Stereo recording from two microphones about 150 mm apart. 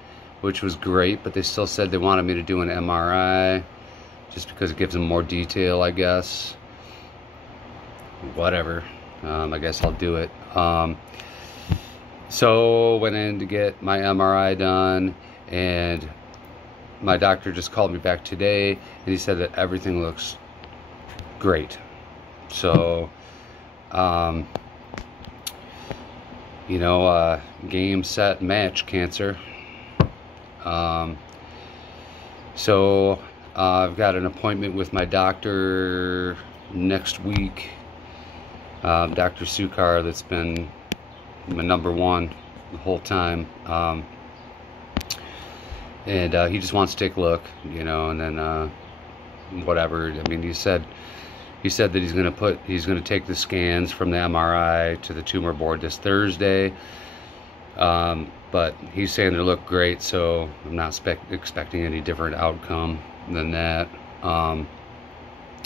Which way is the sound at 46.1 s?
10° right (ahead or behind).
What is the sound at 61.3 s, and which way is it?
Speech, 10° right (ahead or behind).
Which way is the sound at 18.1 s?
90° left.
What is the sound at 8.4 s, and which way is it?
Speech, 10° right (ahead or behind).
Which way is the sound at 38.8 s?
10° right (ahead or behind).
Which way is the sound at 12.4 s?
10° right (ahead or behind).